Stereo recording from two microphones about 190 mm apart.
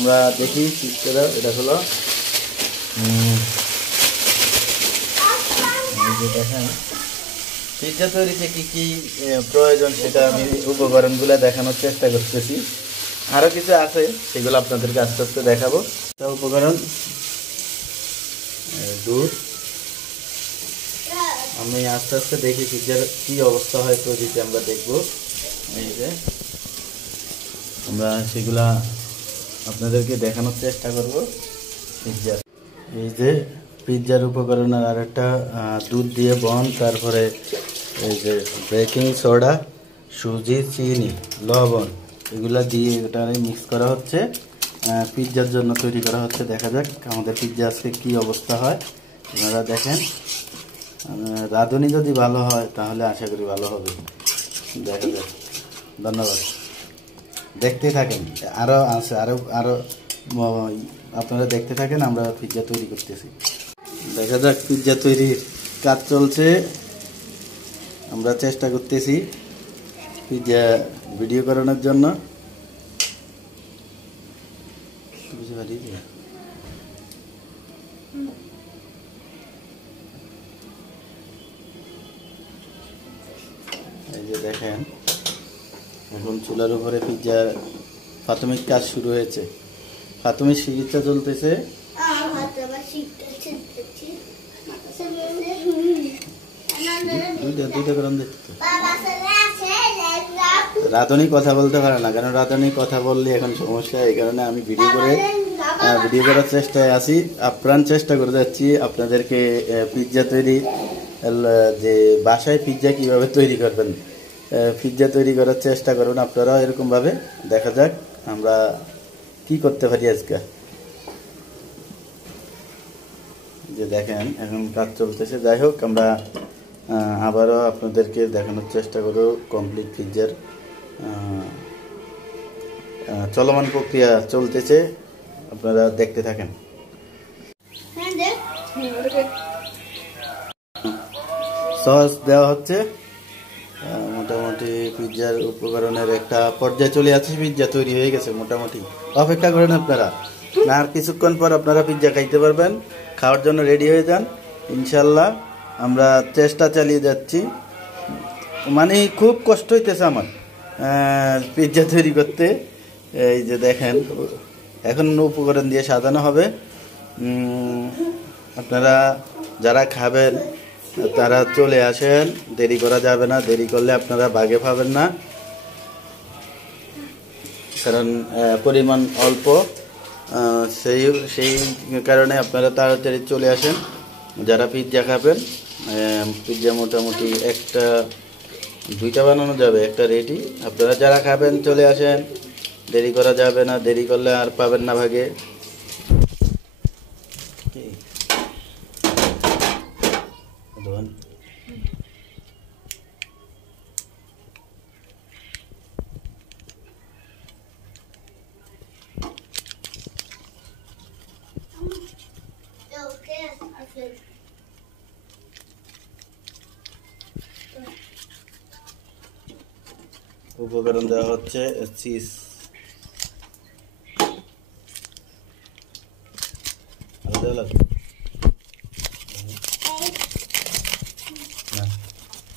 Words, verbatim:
আমরা দেখি চিপটা এটা হলো দেখেন পিৎজা তৈরিতে কি কি প্রয়োজন সেটা আমি উপকরণগুলো দেখানোর চেষ্টা করতেছি। আরও কিছু আছে সেগুলো আপনাদেরকে আস্তে আস্তে দেখাবো। তা উপকরণ দুধ, আমি আস্তে আস্তে দেখি পিৎজার কি অবস্থা হয় তৈরিতে আমরা দেখবো। এই যে আমরা সেগুলা আপনাদেরকে দেখানোর চেষ্টা করব। পিৎজা এই যে পিৎজার উপকরণ আর একটা দুধ দিয়ে বন, তারপরে এই যে বেকিং সোডা, সুজি, চিনি, লবণ এগুলা দিয়ে এটা মিক্স করা হচ্ছে, পিৎজার জন্য তৈরি করা হচ্ছে। দেখা যাক আমাদের পিৎজা আজকে কী অবস্থা হয়। আপনারা দেখেন, রাঁধুনি যদি ভালো হয় তাহলে আশা করি ভালো হবে। দেখা যাক। ধন্যবাদ, দেখতে থাকেন। আরও আছে, আরও আরও আপনারা দেখতে থাকেন, আমরা পিৎজা তৈরি করতেছি। দেখা যাক পিৎজা তৈরির কাজ চলছে, আমরা চেষ্টা করতেছি পিৎজা ভিডিও করানোর জন্য। বুঝতে পারি এই যে দেখেন এখন চুলার উপরে পিৎজার প্রাথমিক কাজ শুরু হয়েছে। প্রাথমিক চিকিৎসা চলতেছে। রাধুনি কথা বলতে পারে না, কারণ রাধুনি কথা বললে এখন সমস্যা। এই কারণে আমি ভিডিও করে ভিডিও করার চেষ্টায় আছি, আপ্রাণ চেষ্টা করে যাচ্ছি আপনাদেরকে পিৎজা তৈরি, যে বাসায় পিৎজা কিভাবে তৈরি করবেন, পিৎজা তৈরি করার চেষ্টা করুন আপনারাও এরকম ভাবে। দেখা যাক আমরা কি করতে পারি আজকে। যে দেখেন এখন কাজ চলতেছে। যাই হোক, আমরা আবারও আপনাদেরকে দেখানোর চেষ্টা করব কমপ্লিট পিৎজার চলমান প্রক্রিয়া চলতেছে, আপনারা দেখতে থাকেন। সস দেওয়া হচ্ছে, মোটামুটি পিৎজার উপকরণের একটা পর্যায়ে চলে আছে। পিৎজা তৈরি হয়ে গেছে মোটামুটি। অপেক্ষা করেন আপনারা, আর কিছুক্ষণ পর আপনারা পিৎজা খাইতে পারবেন। খাওয়ার জন্য রেডি হয়ে যান ইনশাল্লাহ। আমরা চেষ্টা চালিয়ে যাচ্ছি, মানে খুব কষ্ট হইতেছে আমার পিৎজা তৈরি করতে। এই যে দেখেন এখন উপকরণ দিয়ে সাজানো হবে। আপনারা যারা খাবেন তারা চলে আসেন, দেরি করা যাবে না। দেরি করলে আপনারা বাগে পাবেন না, কারণ পরিমাণ অল্প। সেই সেই কারণে আপনারা তাড়াতাড়ি চলে আসেন যারা পিৎজা খাবেন। পিৎজা মোটামুটি একটা দুইটা বানানো যাবে, একটা রেডি। আপনারা যারা খাবেন চলে আসেন, দেরি করা যাবে না। দেরি করলে আর পাবেন না ভাগে। উপকরণ দেওয়া হচ্ছে চিজ।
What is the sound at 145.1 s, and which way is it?
Speech, 15° left (ahead or behind).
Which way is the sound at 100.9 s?
20° left (ahead or behind).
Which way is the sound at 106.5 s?
20° left (ahead or behind).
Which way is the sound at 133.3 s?
15° left (ahead or behind).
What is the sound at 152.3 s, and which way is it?
Speech, 15° left (ahead or behind).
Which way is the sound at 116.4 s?
15° left (ahead or behind).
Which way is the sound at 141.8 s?
10° left (ahead or behind).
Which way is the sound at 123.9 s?
20° left (ahead or behind).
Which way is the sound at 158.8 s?
15° left (ahead or behind).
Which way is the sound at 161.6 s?
Centre (ahead or behind).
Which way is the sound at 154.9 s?
20° left (ahead or behind).